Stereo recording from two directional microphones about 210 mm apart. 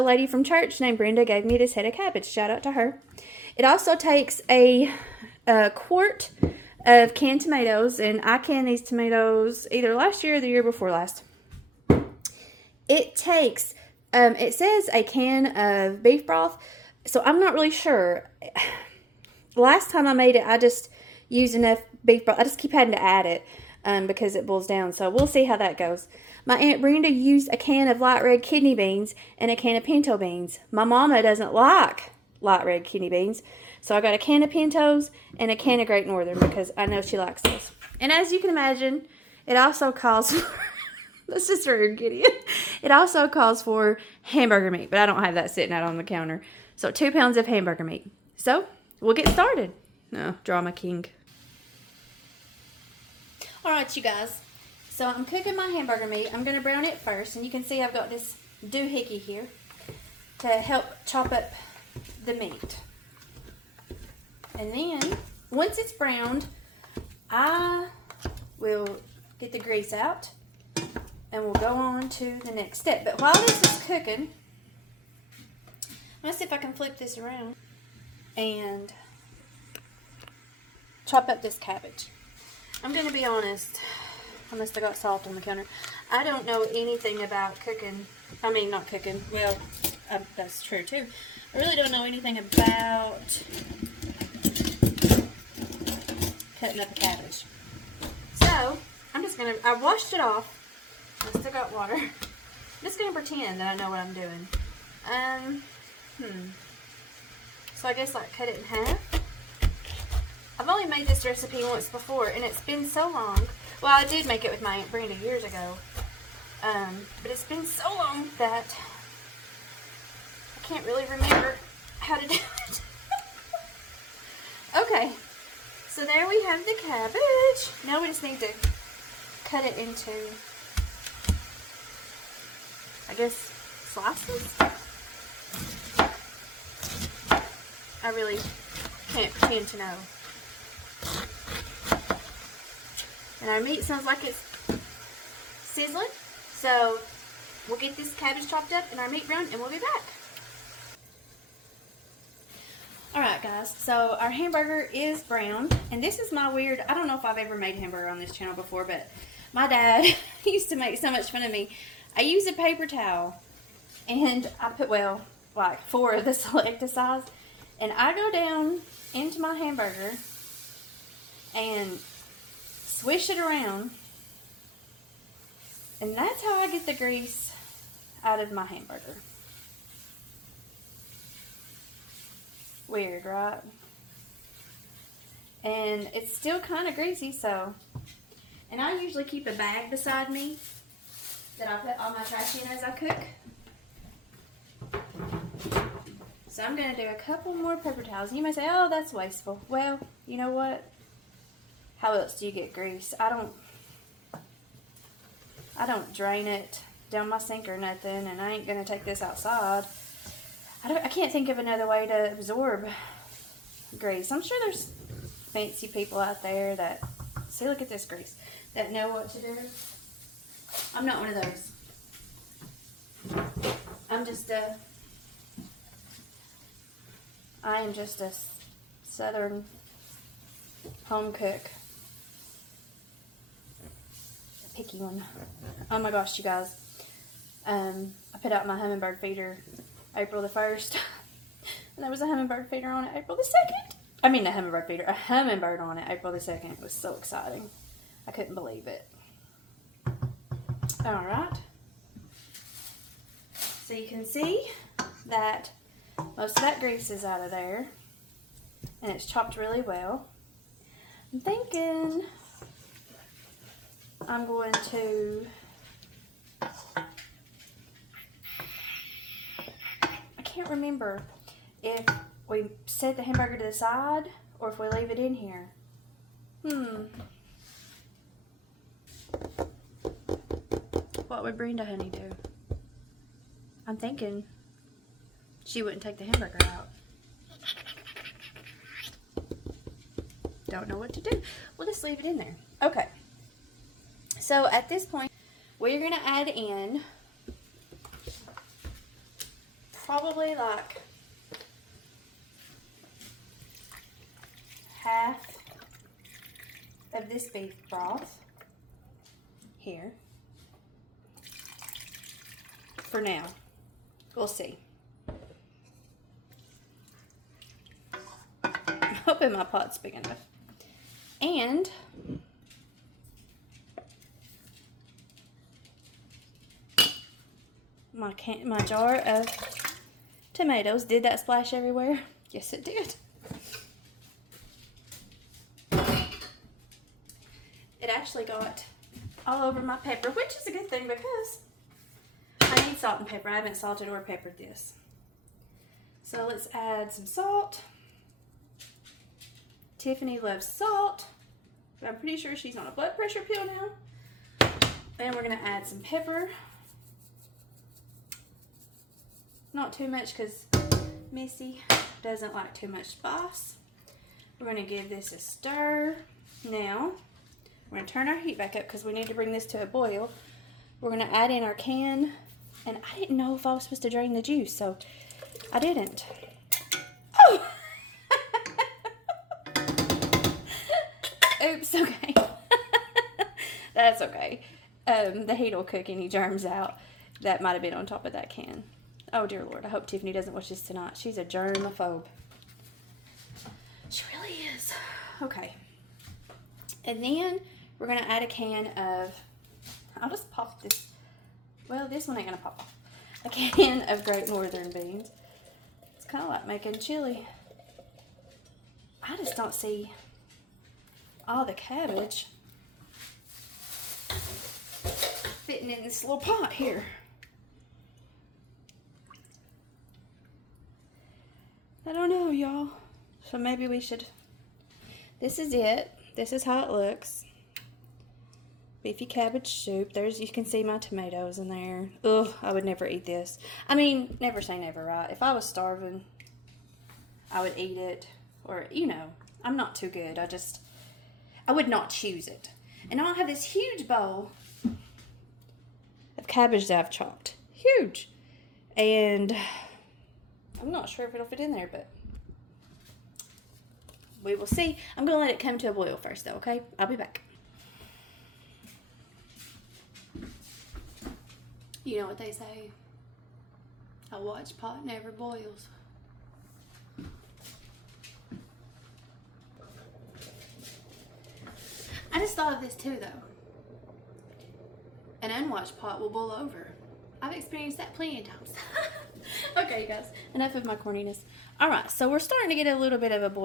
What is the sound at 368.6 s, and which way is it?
Speech, 35° left (ahead or behind).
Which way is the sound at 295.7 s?
30° left (ahead or behind).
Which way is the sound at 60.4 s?
15° left (ahead or behind).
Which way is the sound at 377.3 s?
30° left (ahead or behind).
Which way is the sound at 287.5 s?
Centre (ahead or behind).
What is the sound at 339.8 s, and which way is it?
A woman's voice, 5° left (ahead or behind).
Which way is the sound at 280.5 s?
20° right (ahead or behind).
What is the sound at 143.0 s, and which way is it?
Speech, 10° left (ahead or behind).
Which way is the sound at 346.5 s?
30° left (ahead or behind).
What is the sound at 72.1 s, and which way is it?
Speech, 15° left (ahead or behind).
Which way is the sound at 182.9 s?
25° left (ahead or behind).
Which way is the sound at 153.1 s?
35° left (ahead or behind).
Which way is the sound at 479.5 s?
20° left (ahead or behind).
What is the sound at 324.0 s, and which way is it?
Chopping, 30° left (ahead or behind).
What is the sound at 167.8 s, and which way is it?
A woman's voice, 25° left (ahead or behind).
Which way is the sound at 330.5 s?
35° left (ahead or behind).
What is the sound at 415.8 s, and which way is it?
Speech, 40° left (ahead or behind).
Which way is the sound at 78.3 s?
35° left (ahead or behind).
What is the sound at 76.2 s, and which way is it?
Speech, 30° left (ahead or behind).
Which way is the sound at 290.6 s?
Centre (ahead or behind).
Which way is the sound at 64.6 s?
15° left (ahead or behind).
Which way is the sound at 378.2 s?
20° left (ahead or behind).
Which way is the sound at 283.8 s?
5° left (ahead or behind).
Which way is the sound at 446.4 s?
35° left (ahead or behind).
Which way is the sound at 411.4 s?
35° left (ahead or behind).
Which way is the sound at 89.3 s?
30° left (ahead or behind).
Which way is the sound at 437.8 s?
25° left (ahead or behind).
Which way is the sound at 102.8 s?
10° left (ahead or behind).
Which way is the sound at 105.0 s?
10° left (ahead or behind).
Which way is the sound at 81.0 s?
20° left (ahead or behind).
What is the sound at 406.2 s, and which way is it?
Speech, 30° left (ahead or behind).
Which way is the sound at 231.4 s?
25° left (ahead or behind).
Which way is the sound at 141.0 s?
Centre (ahead or behind).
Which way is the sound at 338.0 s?
30° left (ahead or behind).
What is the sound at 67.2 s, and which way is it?
A woman's voice, 25° left (ahead or behind).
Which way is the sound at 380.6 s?
25° left (ahead or behind).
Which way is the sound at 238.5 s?
25° left (ahead or behind).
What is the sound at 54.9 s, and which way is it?
A woman's voice, 25° left (ahead or behind).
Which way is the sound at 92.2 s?
35° left (ahead or behind).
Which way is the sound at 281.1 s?
5° left (ahead or behind).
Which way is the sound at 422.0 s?
35° left (ahead or behind).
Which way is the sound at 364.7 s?
25° left (ahead or behind).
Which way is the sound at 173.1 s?
25° left (ahead or behind).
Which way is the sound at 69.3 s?
20° left (ahead or behind).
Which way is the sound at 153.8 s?
35° left (ahead or behind).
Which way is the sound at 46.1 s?
5° right (ahead or behind).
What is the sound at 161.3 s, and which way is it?
A woman's voice, 35° left (ahead or behind).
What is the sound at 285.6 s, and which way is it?
Speech, 5° left (ahead or behind).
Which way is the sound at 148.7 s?
10° left (ahead or behind).